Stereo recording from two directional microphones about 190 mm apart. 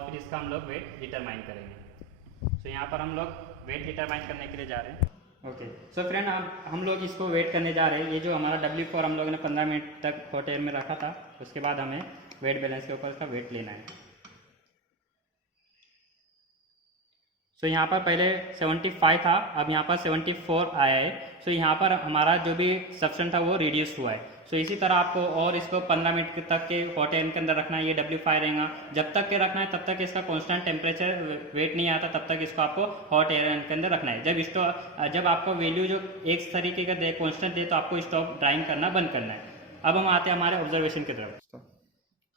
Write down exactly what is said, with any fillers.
फिर इसका हम लोग वेट डिटरमाइन करेंगे। सो so, यहाँ पर हम लोग वेट डिटरमाइन करने के लिए जा रहे हैं। ओके सो फ्रेंड, अब हम लोग इसको वेट करने जा रहे हैं। ये जो हमारा डब्ल्यू फोर हम लोगों ने पंद्रह मिनट तक हॉट एयर में रखा था, उसके बाद हमें वेट बैलेंस के ऊपर इसका वेट लेना है। सो so, यहाँ पर पहले पचहत्तर था, अब यहाँ पर चौहत्तर आया है। सो so, यहाँ पर हमारा जो भी सब्सटेंस था वो रिड्यूस हुआ है। सो so, इसी तरह आपको और इसको पंद्रह मिनट तक के हॉट एयर के अंदर रखना है। ये डब्ल्यू फाइव रहेगा, जब तक के रखना है तब तक इसका कांस्टेंट टेम्परेचर वेट नहीं आता, तब तक इसको आपको हॉट एयर के अंदर रखना है। जब स्टॉप जब आपको वैल्यू जो एक तरीके का दे कांस्टेंट दे तो आपको स्टॉप ड्राइंग करना बंद करना है। अब हम आते हैं हमारे ऑब्जर्वेशन की तरफ।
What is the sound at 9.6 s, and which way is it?
A man's voice, 35° right (ahead or behind).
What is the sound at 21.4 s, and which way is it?
A man's voice, 30° right (ahead or behind).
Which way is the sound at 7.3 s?
25° right (ahead or behind).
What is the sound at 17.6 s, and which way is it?
Speech, 20° right (ahead or behind).